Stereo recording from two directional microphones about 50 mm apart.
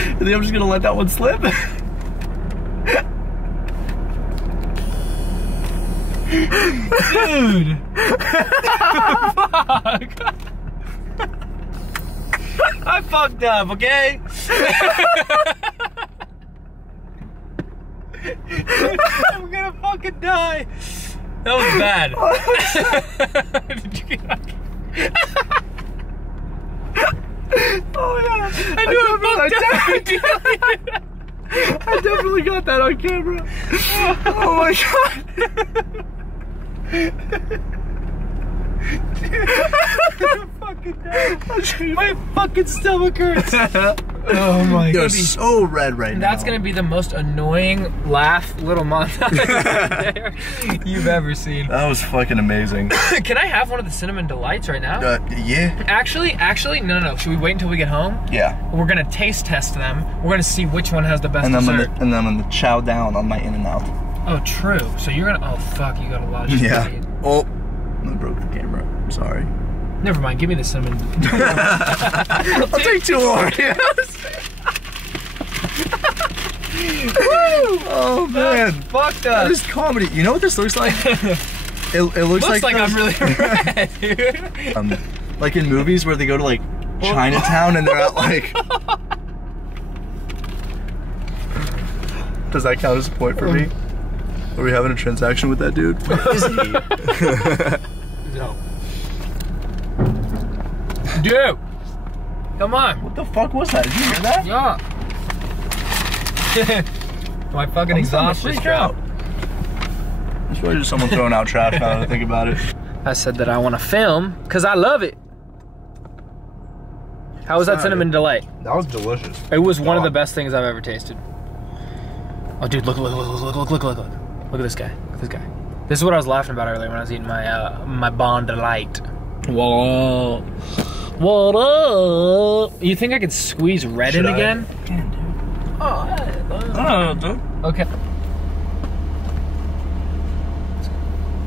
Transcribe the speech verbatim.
I think I'm just gonna let that one slip. Dude! Fuck! I fucked up, okay? I'm gonna fucking die. That was bad. Did you get out? Oh yeah, I knew I, I, fucked up. I definitely got that on camera. Oh my god. Fucking my fucking stomach hurts. Oh my god. You're so red right now. That's gonna be the most annoying laugh little montage you've ever seen. That was fucking amazing. Can I have one of the cinnamon delights right now? Uh, yeah. Actually, actually, no, no, no. Should we wait until we get home? Yeah. We're gonna taste test them. We're gonna see which one has the best and dessert. I'm gonna, and then I'm gonna chow down on my In-N-Out. Oh, true. So you're gonna, oh fuck, you got a lot of shit. Yeah. Oh, I broke the camera. I'm sorry. Never mind, give me the cinnamon. I'll take two more. Oh man, that's fucked up. That is comedy. You know what this looks like? It, it looks, looks like, like I'm really red, dude. Um, like in movies where they go to like Chinatown and they're at like. Does that count as a point for me? Are we having a transaction with that dude? Where is he? No. Dude! Come on! What the fuck was that? Did you hear that? Yeah. My fucking exhaust just out. It's probably just someone throwing out trash now that I think about it. I said that I want to film because I love it. How was Sorry. that cinnamon delight? That was delicious. It was God. one of the best things I've ever tasted. Oh, dude, look, look, look, look, look, look, look, look. Look at this guy. Look at this guy. This is what I was laughing about earlier when I was eating my uh, my Bon Delight. Whoa. What up? You think I could squeeze red Should in I? again? Can, dude. Oh, I don't know, dude. Okay.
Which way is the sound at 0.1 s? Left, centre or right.
Left.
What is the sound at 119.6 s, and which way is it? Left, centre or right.
Speech, right.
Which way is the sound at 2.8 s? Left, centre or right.
Left.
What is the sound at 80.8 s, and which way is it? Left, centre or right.
Speech, centre.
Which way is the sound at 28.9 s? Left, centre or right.
Centre.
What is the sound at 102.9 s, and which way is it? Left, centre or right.
Speech, centre.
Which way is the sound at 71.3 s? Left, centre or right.
Centre.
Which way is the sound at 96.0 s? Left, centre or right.
Centre.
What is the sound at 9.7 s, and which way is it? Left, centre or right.
Speech, centre.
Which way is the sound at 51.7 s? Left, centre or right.
Centre.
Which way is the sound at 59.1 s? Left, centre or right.
Right.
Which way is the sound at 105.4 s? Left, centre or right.
Centre.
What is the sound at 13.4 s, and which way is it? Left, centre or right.
Speech, centre.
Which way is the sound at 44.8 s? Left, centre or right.
Centre.